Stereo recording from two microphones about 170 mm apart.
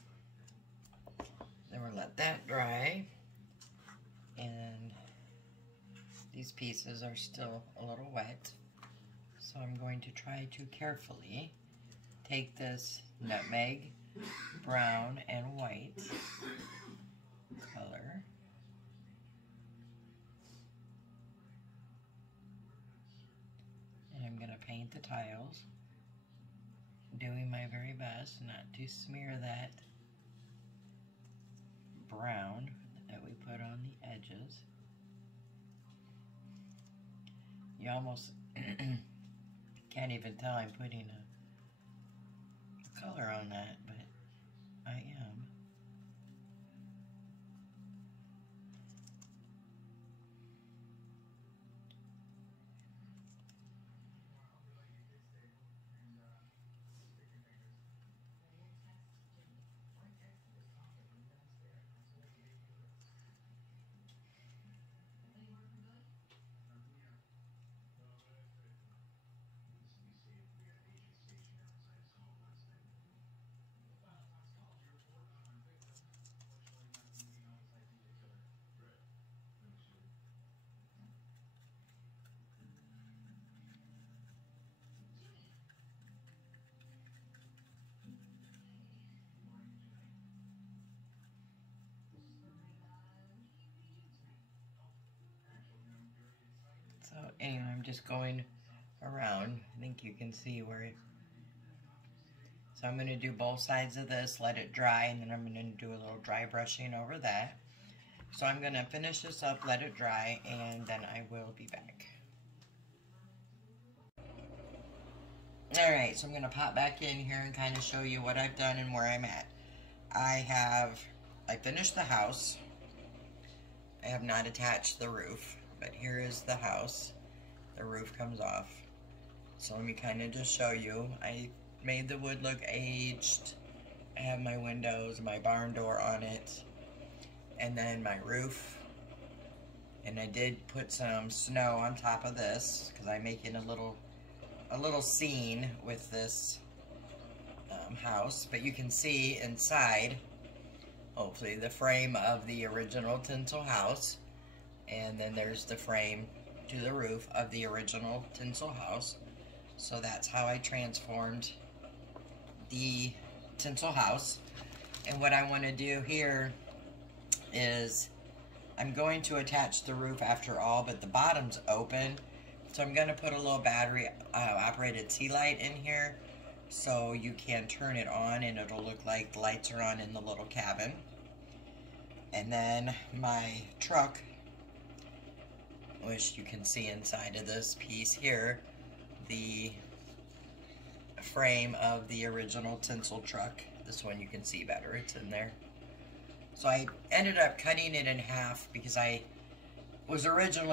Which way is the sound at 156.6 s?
50° right (ahead or behind).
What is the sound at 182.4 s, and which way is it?
Speech, 45° right (ahead or behind).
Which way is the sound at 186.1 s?
55° right (ahead or behind).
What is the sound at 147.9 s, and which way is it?
Speech, 55° right (ahead or behind).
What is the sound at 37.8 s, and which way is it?
Speech, 45° right (ahead or behind).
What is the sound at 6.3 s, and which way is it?
Speech, 50° right (ahead or behind).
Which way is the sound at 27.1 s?
45° right (ahead or behind).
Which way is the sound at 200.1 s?
50° right (ahead or behind).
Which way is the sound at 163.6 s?
50° right (ahead or behind).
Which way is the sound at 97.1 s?
45° right (ahead or behind).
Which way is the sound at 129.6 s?
55° right (ahead or behind).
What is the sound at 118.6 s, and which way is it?
Speech, 50° right (ahead or behind).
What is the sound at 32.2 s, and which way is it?
Speech, 45° right (ahead or behind).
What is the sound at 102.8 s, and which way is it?
Speech, 55° right (ahead or behind).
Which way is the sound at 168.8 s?
50° right (ahead or behind).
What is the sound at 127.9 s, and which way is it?
Speech, 55° right (ahead or behind).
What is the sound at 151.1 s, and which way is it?
Speech, 55° right (ahead or behind).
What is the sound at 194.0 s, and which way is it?
Speech, 55° right (ahead or behind).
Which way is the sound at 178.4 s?
50° right (ahead or behind).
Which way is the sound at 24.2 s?
50° right (ahead or behind).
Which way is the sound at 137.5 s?
55° right (ahead or behind).